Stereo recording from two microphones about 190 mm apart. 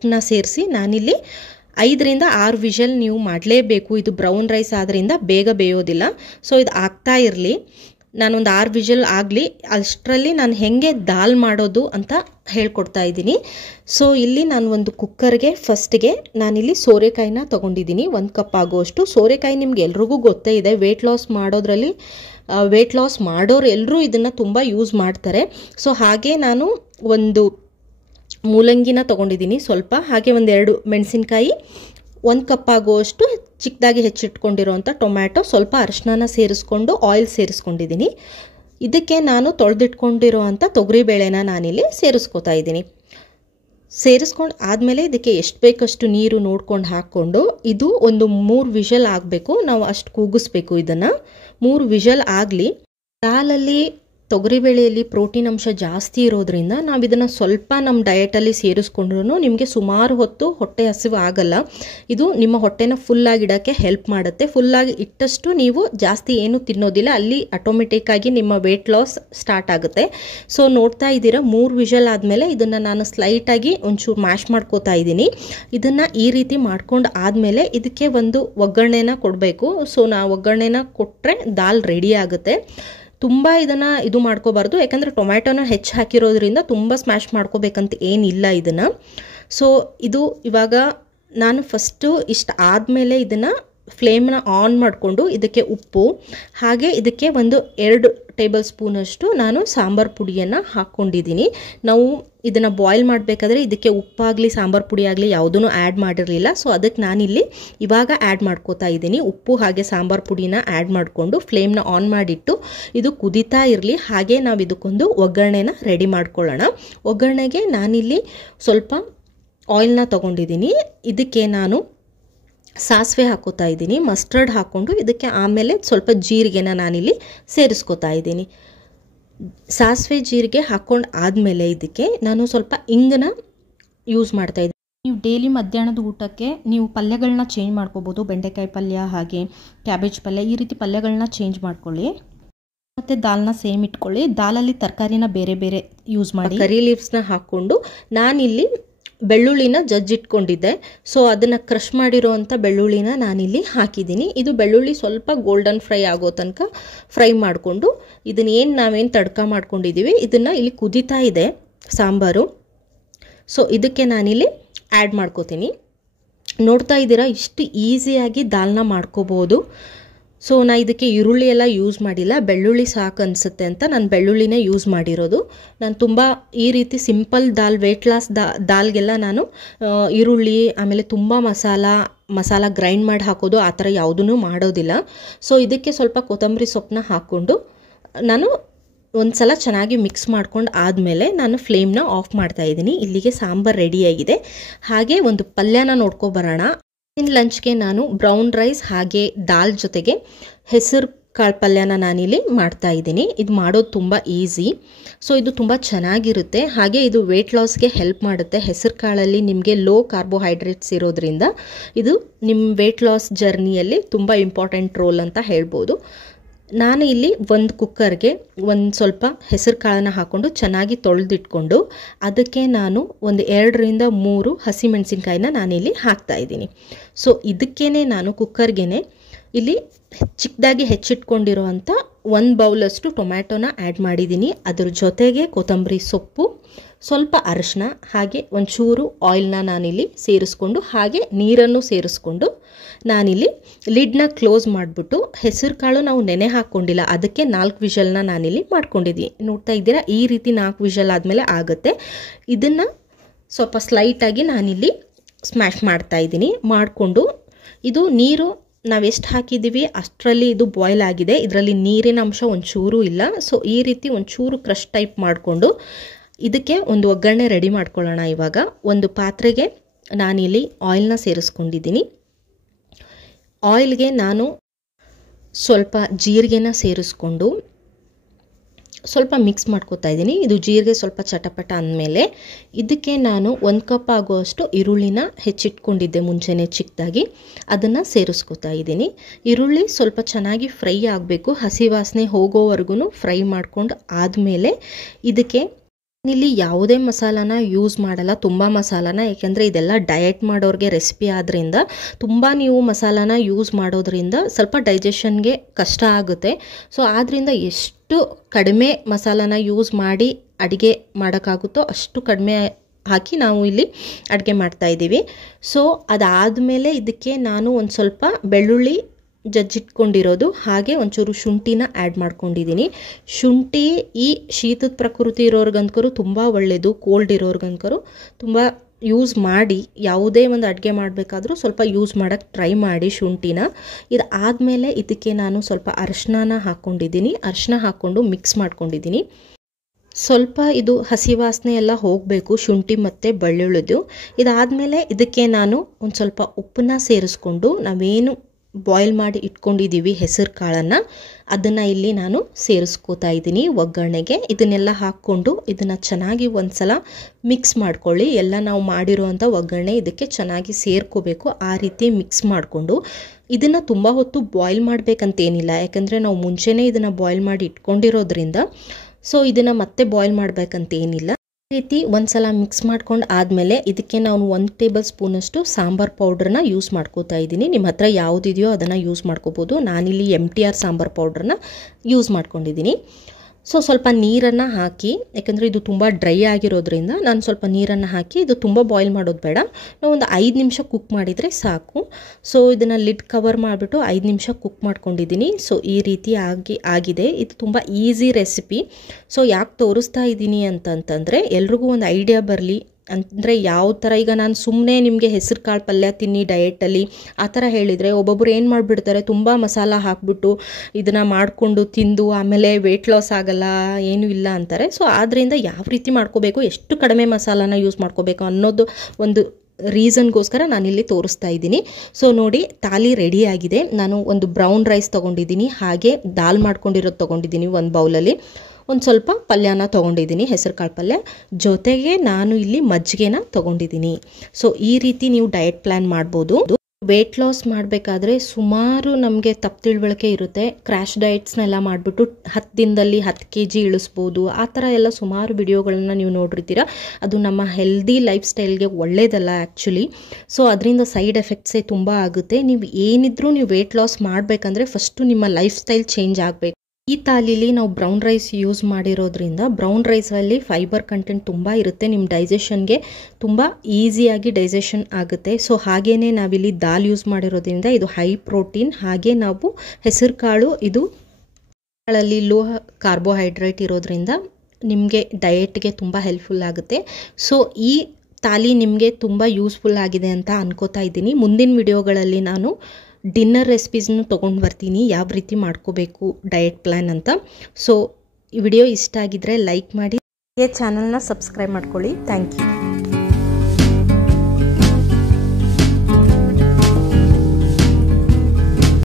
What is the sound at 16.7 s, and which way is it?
Speech, 25° left (ahead or behind).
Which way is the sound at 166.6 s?
40° left (ahead or behind).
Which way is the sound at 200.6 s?
30° left (ahead or behind).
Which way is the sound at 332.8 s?
50° left (ahead or behind).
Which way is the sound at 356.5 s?
45° left (ahead or behind).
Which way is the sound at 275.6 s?
40° left (ahead or behind).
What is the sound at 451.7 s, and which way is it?
Speech, 40° left (ahead or behind).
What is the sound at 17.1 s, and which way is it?
Speech, 40° left (ahead or behind).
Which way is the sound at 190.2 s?
45° left (ahead or behind).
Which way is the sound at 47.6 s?
45° left (ahead or behind).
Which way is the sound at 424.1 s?
30° left (ahead or behind).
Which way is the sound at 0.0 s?
50° left (ahead or behind).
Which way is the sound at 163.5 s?
45° left (ahead or behind).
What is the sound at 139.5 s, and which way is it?
Speech, 20° left (ahead or behind).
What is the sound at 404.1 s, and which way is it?
Speech, 45° left (ahead or behind).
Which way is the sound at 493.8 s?
Centre (ahead or behind).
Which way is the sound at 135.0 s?
25° left (ahead or behind).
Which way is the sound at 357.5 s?
35° left (ahead or behind).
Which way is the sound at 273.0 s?
40° left (ahead or behind).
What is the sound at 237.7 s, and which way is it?
Speech, 45° left (ahead or behind).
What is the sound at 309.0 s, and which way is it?
Speech, 40° left (ahead or behind).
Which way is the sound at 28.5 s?
40° left (ahead or behind).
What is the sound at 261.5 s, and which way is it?
Speech, 45° left (ahead or behind).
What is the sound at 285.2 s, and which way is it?
Speech, 40° left (ahead or behind).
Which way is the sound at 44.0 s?
50° left (ahead or behind).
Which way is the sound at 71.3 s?
45° left (ahead or behind).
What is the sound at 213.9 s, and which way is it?
Speech, 40° left (ahead or behind).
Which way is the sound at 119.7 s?
45° left (ahead or behind).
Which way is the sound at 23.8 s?
40° left (ahead or behind).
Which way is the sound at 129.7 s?
50° left (ahead or behind).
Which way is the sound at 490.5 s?
15° left (ahead or behind).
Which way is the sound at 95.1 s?
45° left (ahead or behind).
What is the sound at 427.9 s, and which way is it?
A woman's voice, 45° left (ahead or behind).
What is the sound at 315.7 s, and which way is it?
Speech, 40° left (ahead or behind).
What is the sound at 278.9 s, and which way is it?
Speech, 40° left (ahead or behind).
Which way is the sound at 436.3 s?
35° left (ahead or behind).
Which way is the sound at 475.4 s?
50° left (ahead or behind).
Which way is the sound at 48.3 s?
30° left (ahead or behind).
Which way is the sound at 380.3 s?
50° left (ahead or behind).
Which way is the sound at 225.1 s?
50° left (ahead or behind).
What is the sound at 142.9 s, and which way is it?
Speech, 30° left (ahead or behind).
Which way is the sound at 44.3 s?
35° left (ahead or behind).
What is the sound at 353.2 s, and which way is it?
A woman's voice, 40° left (ahead or behind).